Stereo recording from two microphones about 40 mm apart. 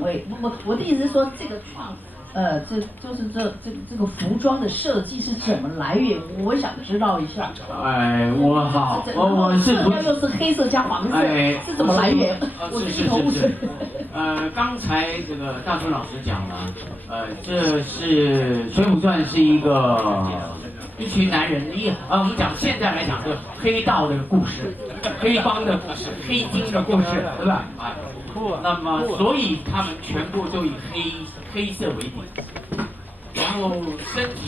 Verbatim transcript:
我我的意思是说，这个创，呃，这就是这这这个服装的设计是怎么来源？我想知道一下。哎，我好，我我是色调又是黑色加黄色，哎、是怎么来源？我是一头雾水。呃，刚才这个大春老师讲了，呃，这是《水浒传》是一个一群男人一啊，我们讲现在来讲，就黑道的故事，黑帮的故事，黑金的故事，对吧？啊。那么，所以他们全部都以黑黑色为底，然后身体。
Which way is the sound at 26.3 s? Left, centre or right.
Left.